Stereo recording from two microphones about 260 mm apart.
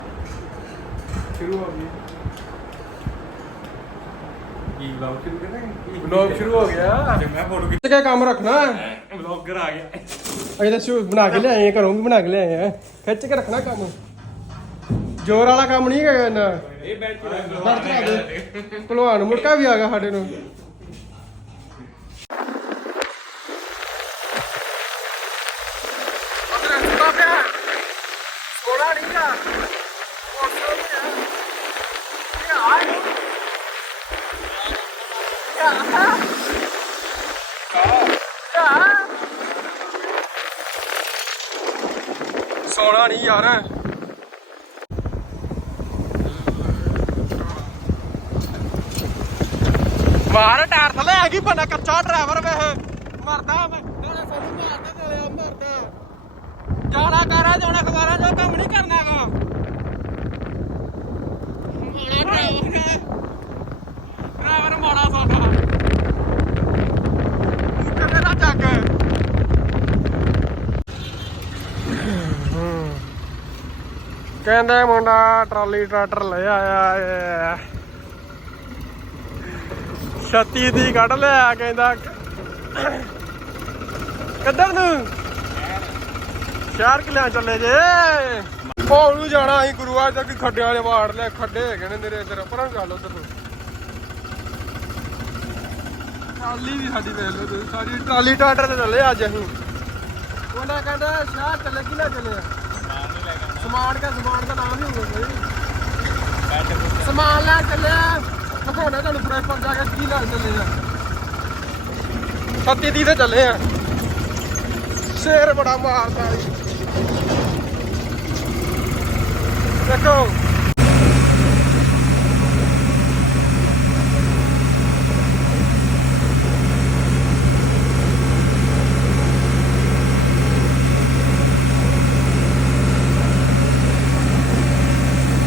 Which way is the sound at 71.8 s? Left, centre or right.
Centre.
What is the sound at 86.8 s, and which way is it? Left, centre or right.
Speech, centre.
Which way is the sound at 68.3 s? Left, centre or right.
Centre.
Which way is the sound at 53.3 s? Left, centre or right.
Centre.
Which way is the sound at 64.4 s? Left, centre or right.
Right.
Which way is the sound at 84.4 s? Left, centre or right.
Centre.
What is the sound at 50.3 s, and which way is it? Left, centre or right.
Speech, centre.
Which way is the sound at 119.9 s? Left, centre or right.
Centre.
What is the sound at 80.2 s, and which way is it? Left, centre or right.
Speech, centre.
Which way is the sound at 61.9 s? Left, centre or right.
Right.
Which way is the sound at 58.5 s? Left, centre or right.
Right.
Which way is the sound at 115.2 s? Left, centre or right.
Centre.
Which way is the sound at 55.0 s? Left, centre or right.
Right.